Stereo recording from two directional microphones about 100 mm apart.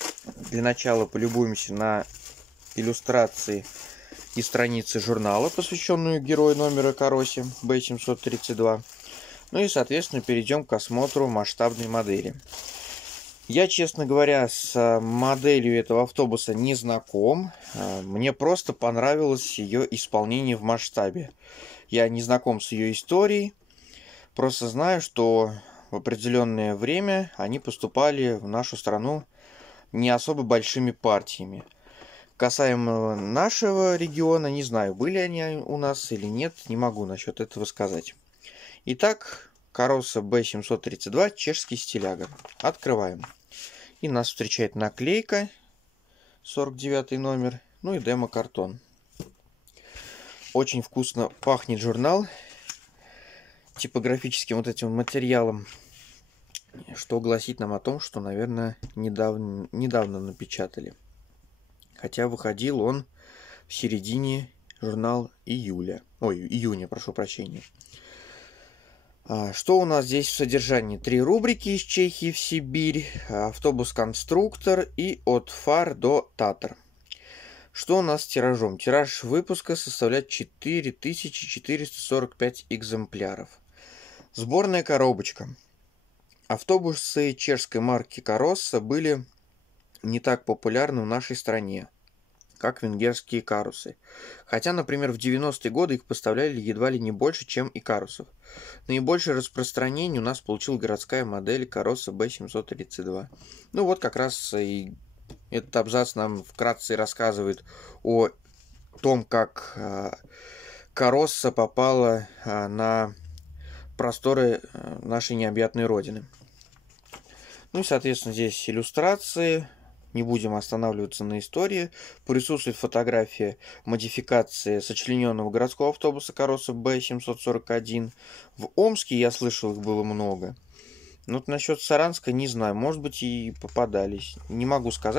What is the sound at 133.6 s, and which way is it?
Speech, 10° left (ahead or behind).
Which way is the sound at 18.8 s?
10° left (ahead or behind).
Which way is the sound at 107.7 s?
15° left (ahead or behind).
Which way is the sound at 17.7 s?
10° left (ahead or behind).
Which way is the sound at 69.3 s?
25° left (ahead or behind).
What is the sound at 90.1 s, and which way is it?
Speech, 20° left (ahead or behind).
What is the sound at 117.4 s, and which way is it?
Speech, 25° left (ahead or behind).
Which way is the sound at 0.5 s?
25° right (ahead or behind).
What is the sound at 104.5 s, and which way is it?
Speech, 55° left (ahead or behind).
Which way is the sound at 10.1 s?
15° left (ahead or behind).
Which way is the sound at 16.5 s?
55° left (ahead or behind).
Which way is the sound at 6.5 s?
30° left (ahead or behind).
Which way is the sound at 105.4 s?
25° left (ahead or behind).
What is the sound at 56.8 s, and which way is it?
Speech, 25° left (ahead or behind).